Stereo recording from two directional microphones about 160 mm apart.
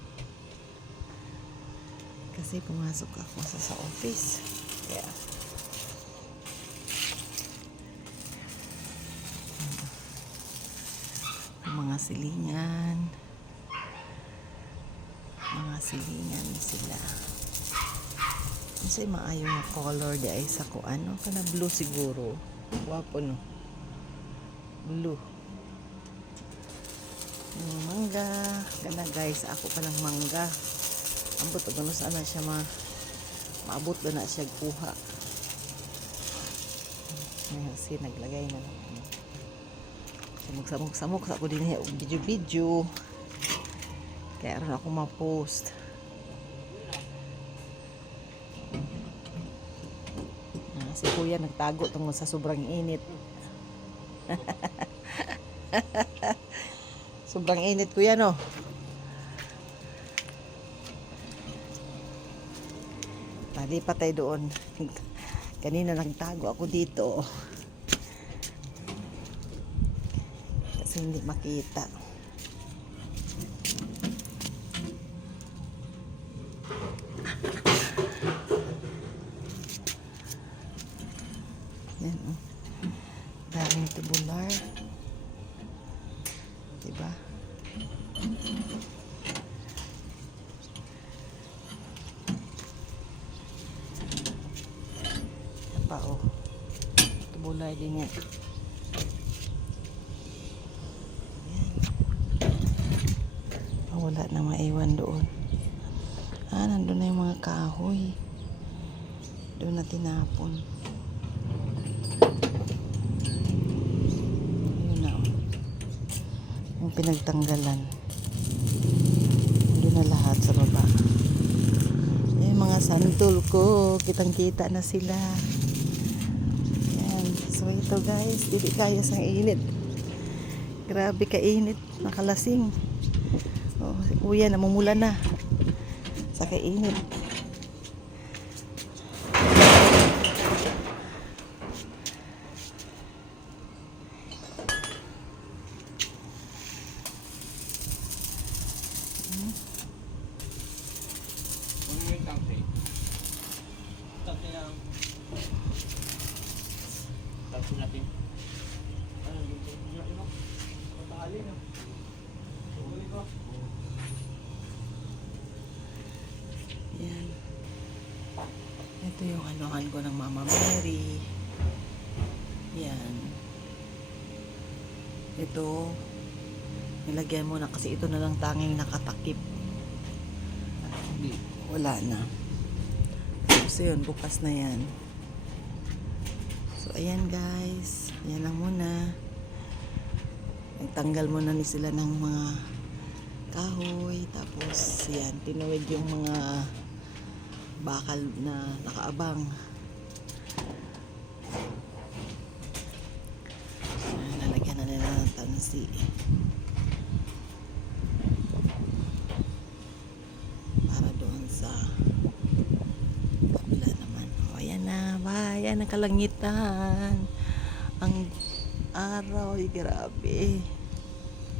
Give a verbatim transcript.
Kasi pumasok ako sa, sa office. Kaya mga silingan. Mga silingan sila. Kasi maayo na color di ay sa ko ano. Kana blue siguro. Wapo no. Blue. Yung mangga. Kana guys. Ako palang mangga. Ambot o gano'n saan na siya ma maabot ba na siya kuha. Kasi naglagay na lang. Samok-samok-samok sa ako din yung video-video. Kaya rin ako ma-post. Ah, si kuya nagtago tungkol sa sobrang init. Sobrang init kuya no? Lipat tayo doon. Kanina nagtago ako dito. Kasi hindi makita. Yan o. Oh. Daming tubular. Diba? Pa oh. Tubulay din yan. Oh, wala na maiwan doon. Ah, nandun na yung mga kahoy. Doon na tinapon. Ayun na oh. Yung pinagtanggalan. Doon na lahat sa baba. Yung mga santol ko, kitang-kita na sila. So ito guys, hindi kaya sa init. Grabe kainit, nakalasing. Oh, si kuya namumula na sa kainit. Hmm. Tapos natin. Ano dito? Ano? Patali na. Uli ko. Yan. Ito yung anuhan ko ng Mama Mary. Yan. Ito. Nilagyan mo na kasi ito na lang tanging nakatakip. Wala na. So yun, bukas na yan. So, ayan guys. Ayan lang muna. Nagtanggal muna ni sila ng mga kahoy. Tapos, yan. Tinuwid yung mga bakal na nakaabang. Ayan, lalagyan na nila ng tansi. Para doon sa kabila naman. O, ayan na. Bye. Ayan ang kalangitan. Ang araw ay grabe.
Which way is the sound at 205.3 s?
25° right (ahead or behind).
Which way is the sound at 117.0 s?
30° right (ahead or behind).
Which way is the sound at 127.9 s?
15° left (ahead or behind).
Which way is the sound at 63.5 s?
Centre (ahead or behind).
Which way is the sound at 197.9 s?
30° right (ahead or behind).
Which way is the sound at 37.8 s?
10° right (ahead or behind).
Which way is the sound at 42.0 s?
30° right (ahead or behind).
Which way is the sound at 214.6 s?
Centre (ahead or behind).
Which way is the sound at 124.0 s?
20° right (ahead or behind).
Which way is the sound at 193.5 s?
30° right (ahead or behind).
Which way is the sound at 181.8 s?
15° left (ahead or behind).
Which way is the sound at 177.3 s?
5° left (ahead or behind).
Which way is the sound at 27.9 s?
20° right (ahead or behind).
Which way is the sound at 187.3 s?
20° right (ahead or behind).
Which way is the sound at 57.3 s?
30° right (ahead or behind).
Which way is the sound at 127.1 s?
35° left (ahead or behind).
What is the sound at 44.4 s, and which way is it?
Speech, 5° left (ahead or behind).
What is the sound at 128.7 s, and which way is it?
Speech, 35° left (ahead or behind).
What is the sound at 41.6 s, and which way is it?
Speech, 15° right (ahead or behind).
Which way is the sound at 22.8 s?
10° right (ahead or behind).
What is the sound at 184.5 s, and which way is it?
A man's voice, 15° left (ahead or behind).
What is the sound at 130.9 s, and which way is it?
A woman's voice, centre (ahead or behind).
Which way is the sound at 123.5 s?
35° right (ahead or behind).